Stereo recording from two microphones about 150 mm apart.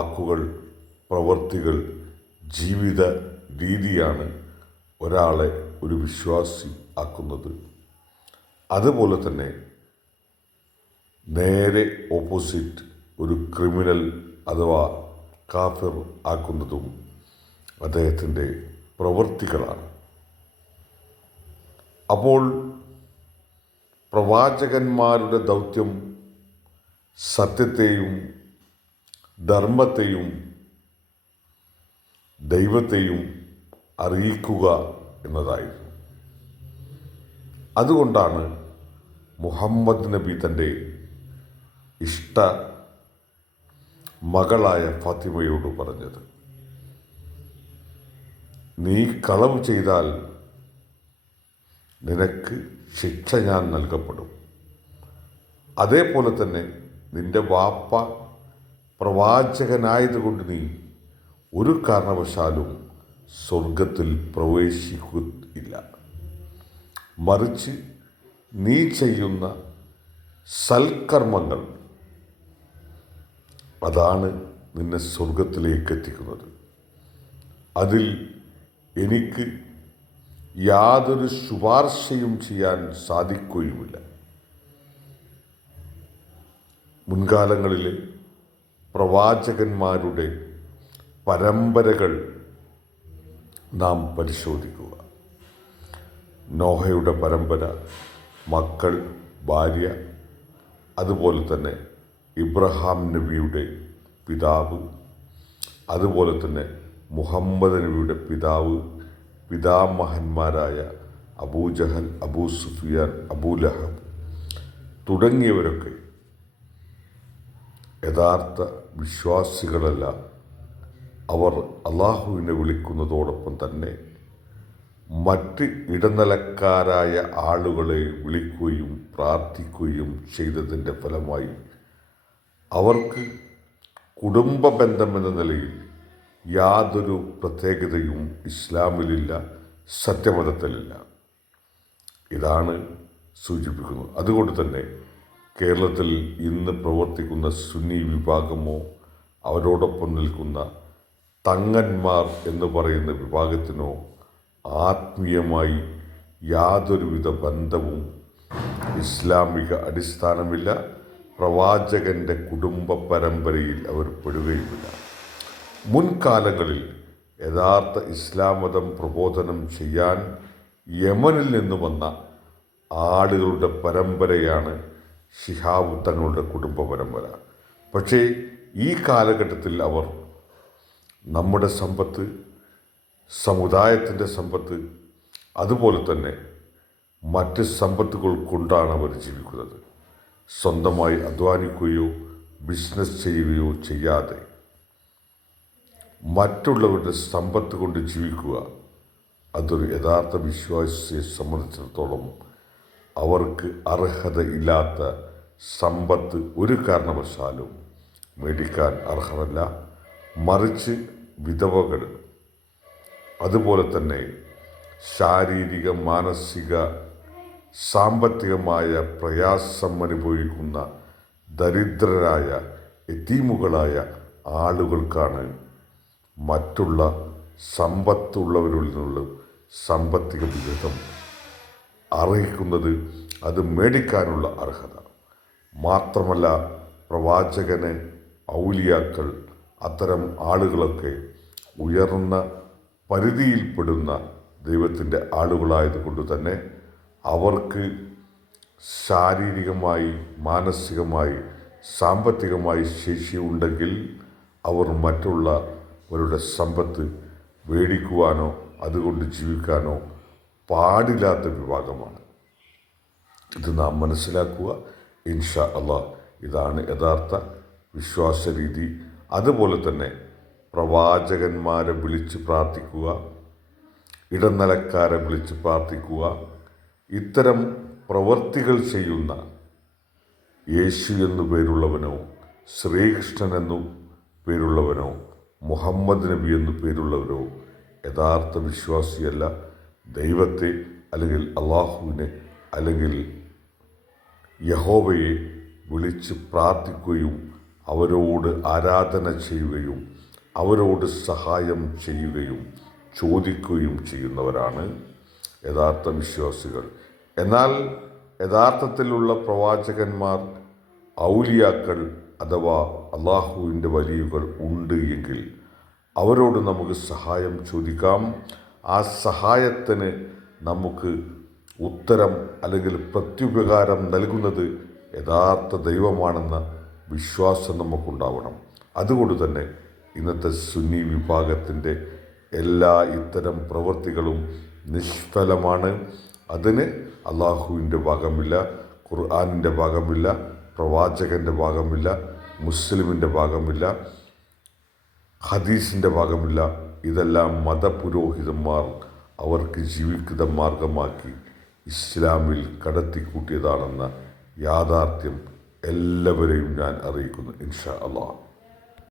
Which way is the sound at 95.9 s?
30° right (ahead or behind).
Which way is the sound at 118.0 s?
30° right (ahead or behind).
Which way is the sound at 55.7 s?
25° right (ahead or behind).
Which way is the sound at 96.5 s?
25° right (ahead or behind).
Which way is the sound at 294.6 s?
30° right (ahead or behind).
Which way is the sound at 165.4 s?
30° right (ahead or behind).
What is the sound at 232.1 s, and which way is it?
A man's voice, 30° right (ahead or behind).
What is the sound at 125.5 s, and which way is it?
A man's voice, 30° right (ahead or behind).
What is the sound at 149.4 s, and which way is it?
A man's voice, 30° right (ahead or behind).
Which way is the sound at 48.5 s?
30° right (ahead or behind).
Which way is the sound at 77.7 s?
30° right (ahead or behind).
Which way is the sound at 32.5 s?
30° right (ahead or behind).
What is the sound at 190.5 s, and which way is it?
A man's voice, 30° right (ahead or behind).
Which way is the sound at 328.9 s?
30° right (ahead or behind).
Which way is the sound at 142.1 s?
30° right (ahead or behind).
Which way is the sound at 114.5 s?
30° right (ahead or behind).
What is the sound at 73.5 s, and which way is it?
Speech, 25° right (ahead or behind).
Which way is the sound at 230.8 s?
15° right (ahead or behind).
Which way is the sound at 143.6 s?
30° right (ahead or behind).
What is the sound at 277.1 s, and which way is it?
Speech, 30° right (ahead or behind).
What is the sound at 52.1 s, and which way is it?
A man's voice, 25° right (ahead or behind).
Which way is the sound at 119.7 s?
30° right (ahead or behind).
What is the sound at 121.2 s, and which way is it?
A man's voice, 30° right (ahead or behind).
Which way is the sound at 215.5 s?
30° right (ahead or behind).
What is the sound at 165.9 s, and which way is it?
A man's voice, 30° right (ahead or behind).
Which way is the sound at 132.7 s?
30° right (ahead or behind).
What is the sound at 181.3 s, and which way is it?
A man's voice, 30° right (ahead or behind).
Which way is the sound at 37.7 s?
30° right (ahead or behind).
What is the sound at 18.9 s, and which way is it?
A man's voice, 30° right (ahead or behind).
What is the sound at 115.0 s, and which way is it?
Speech, 30° right (ahead or behind).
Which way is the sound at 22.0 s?
25° right (ahead or behind).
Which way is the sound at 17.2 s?
30° right (ahead or behind).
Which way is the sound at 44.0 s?
30° right (ahead or behind).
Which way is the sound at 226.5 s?
30° right (ahead or behind).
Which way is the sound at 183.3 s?
30° right (ahead or behind).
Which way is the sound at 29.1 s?
30° right (ahead or behind).